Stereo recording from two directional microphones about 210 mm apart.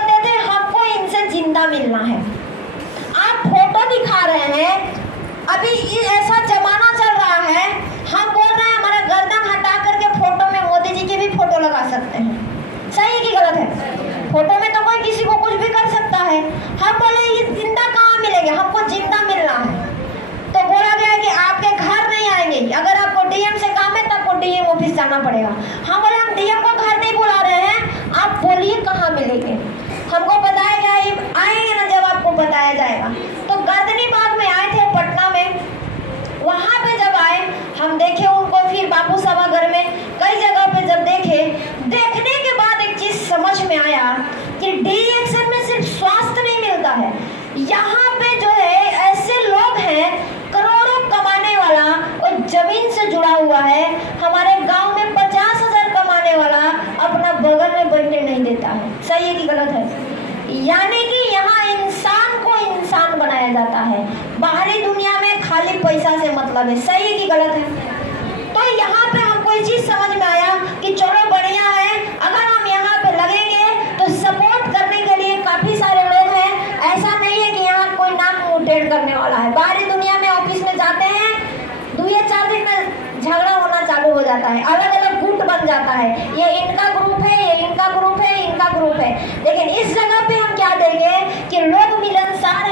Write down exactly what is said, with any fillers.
हमको इनसे जिंदा मिलना है। आप फोटो दिखा रहे हैं, अभी ऐसा जमाना चल रहा है, हम बोल रहे हैं हमारा गर्दन हटा करके फोटो में मोदी जी की भी फोटो लगा सकते हैं। सही है कि गलत है? फोटो में तो कोई किसी को कुछ भी कर सकता है। हम बोले ये जिंदा कहाँ मिलेंगे, हमको जिंदा मिलना है। तो बोला गया कि आपके घर नहीं आएंगे, अगर आपको डीएम से काम है तो आपको डीएम ऑफिस जाना पड़ेगा। हम बोले हम डीएम को घर नहीं बुला रहे हैं, आप बोलिए कहाँ मिलेंगे। हमको बताया गया ये आएंगे ना जब आपको बताया जाएगा। तो गर्दनी बाग में आए थे पटना में, वहाँ पे जब आए हम देखे उनको, फिर बापू सभागार में कई जगह पे जब देखे, देखने के बाद एक चीज समझ में आया कि डी एक्शन में सिर्फ स्वास्थ्य नहीं मिलता है, यहाँ पे जो है ऐसे लोग हैं करोड़ों कमाने वाला और जमीन से जुड़ा हुआ है। हमारे गांव में पचास हजार कमाने वाला अपना बगल में बैठने नहीं देता है। सही है कि गलत है? यानी कि यहाँ इंसान को इंसान बनाया जाता है, बाहरी दुनिया में खाली पैसा से मतलब है। सही है कि गलत है? तो यहाँ पे हमको ये चीज समझ में आया कि चलो बढ़िया है, अगर हम यहाँ पे लगेंगे तो सपोर्ट करने के लिए काफी सारे लोग हैं। ऐसा नहीं है कि यहाँ कोई नाक मुंह टेढ़ करने वाला है। बाहरी दुनिया में ऑफिस में जाते हैं, दो या चार दिन में झगड़ा होना चालू हो जाता है, अलग अलग गुट बन जाता है, ये इनका ग्रुप है, ये इनका ग्रुप है, इनका ग्रुप है। लेकिन इस जगह पे हम क्या देंगे कि लोग मिलनसार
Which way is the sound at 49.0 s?
30° left (ahead or behind).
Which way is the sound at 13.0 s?
30° left (ahead or behind).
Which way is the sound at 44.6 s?
30° left (ahead or behind).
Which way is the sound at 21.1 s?
30° left (ahead or behind).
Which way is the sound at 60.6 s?
30° left (ahead or behind).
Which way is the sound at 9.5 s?
60° left (ahead or behind).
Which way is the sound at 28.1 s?
25° left (ahead or behind).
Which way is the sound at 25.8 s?
30° left (ahead or behind).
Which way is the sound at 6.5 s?
25° left (ahead or behind).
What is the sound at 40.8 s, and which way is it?
Music, 30° left (ahead or behind).